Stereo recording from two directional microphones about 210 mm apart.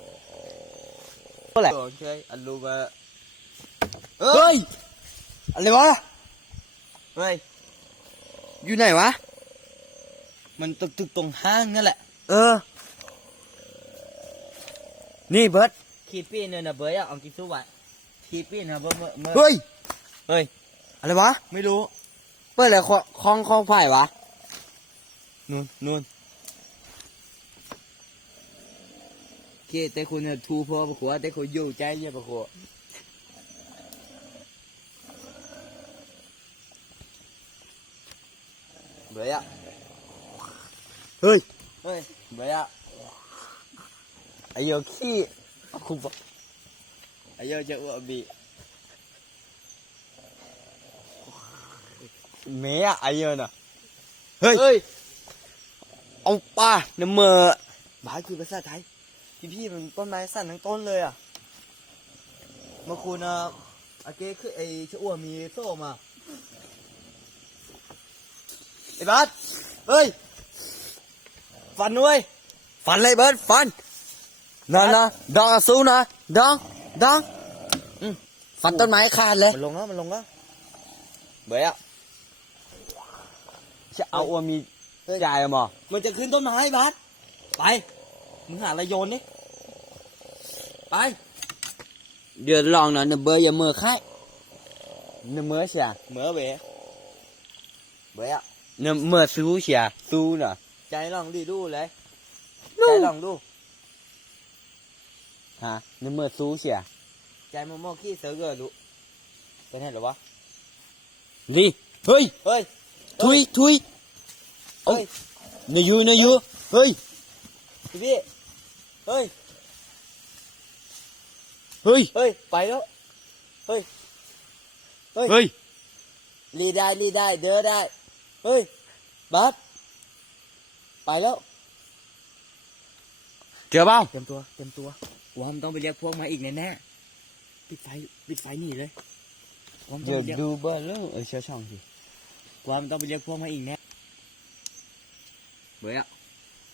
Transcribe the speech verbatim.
Có lại chơi anh luôn à. Ơi anh lấy bó ơiอยู่ไหนวะมันตึกตึกตรงห้างนั่นแหละเออนี่เบิร์ดคีปี้เนี่ยนะเบิร์ดอ่ะเอากินสู้ไว้คีปี้นะเบิร์ดเมื่อเฮ้ยเฮ้ยอะไรวะไม่รู้เปิดอะไรคลองคลองไผ่วะนู่นนู่นเคแต่คุณเนี่ยทูพอปะขัวแต่คุณอยู่ใจเยอะปะขัวเบื่ออะเฮ้ยเฮ้ยเบื่ออะไอ้โยขี้คุณปะไอ้โยจะอ้วกบีเมียไอ้โยน่ะเฮ้ยเอาป่าเนเมอบ้าคือภาษาไทยพี่พี่มันต้นไม้สั้นทั้งต้นเลยอ่ะเมื่อคืนอ่ะอาเก้คือไอ้ชะอ้วมีโซ่มาไอ้บัสเฮ้ยฟันด้วยฟันเลยบัสฟันนั่นนะดังสู้นะดังดังฟันต้นไม้ขาดเลยมันลงแล้วมันลงแล้วเบื่ออ่ะจะเอาอ้วมีใหญ่หมอมันจะขึ้นต้นไม้บัสไปมึงหาอะไรโยนนี่ไปเดี๋ยวลองหน่อยเนเบอร์อย่าเมื่อค่ายเนเมื่อเสียเมื่อเบ๋เบ๋อะเนเมื่อซูเสียซูน่ะใจลองดิดูเลยใจลองดูฮะเนเมื่อซูเสียใจมันมอขี้เสือเกลือดูเป็นไงหรอวะนี่เฮ้ยเฮ้ยทุยทุยเฮ้ยเนยูเนยูเฮ้ยพี่พี่เฮ้ยเฮ้ยเฮ้ยไปแล้วเฮ้ยเฮ้ยเฮ้ยรีได้รีได้เดินได้เฮ้ยบัสไปแล้วเจอเปล่าเตรียมตัวเตรียมตัววอมต้องไปเรียกพวกมาอีกแน่แน่ปิดไฟปิดไฟหนีเลยวอมต้องไปเรียกดูเบอร์แล้วเออเชื่อช่องสิวอมต้องไปเรียกพวกมาอีกแน่เบื่อ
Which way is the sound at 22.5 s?
15° left (ahead or behind).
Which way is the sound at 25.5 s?
40° right (ahead or behind).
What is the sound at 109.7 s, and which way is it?
Speech, 35° left (ahead or behind).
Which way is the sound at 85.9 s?
25° left (ahead or behind).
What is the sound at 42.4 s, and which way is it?
Speech, 25° left (ahead or behind).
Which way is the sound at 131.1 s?
20° left (ahead or behind).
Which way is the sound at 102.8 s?
15° left (ahead or behind).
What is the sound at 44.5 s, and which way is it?
Speech, 15° left (ahead or behind).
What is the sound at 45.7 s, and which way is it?
Speech, 25° left (ahead or behind).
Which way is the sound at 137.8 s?
35° left (ahead or behind).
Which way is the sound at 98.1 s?
15° left (ahead or behind).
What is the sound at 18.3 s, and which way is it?
Speech, 50° right (ahead or behind).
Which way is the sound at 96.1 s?
30° left (ahead or behind).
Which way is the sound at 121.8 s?
25° left (ahead or behind).